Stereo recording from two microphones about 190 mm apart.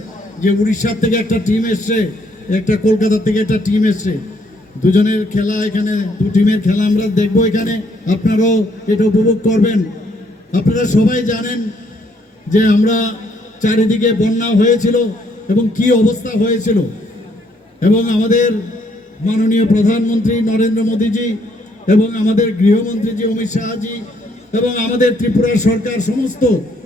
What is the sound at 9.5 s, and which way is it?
A man's voice, 40° left (ahead or behind).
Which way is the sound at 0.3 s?
40° left (ahead or behind).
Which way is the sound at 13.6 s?
40° left (ahead or behind).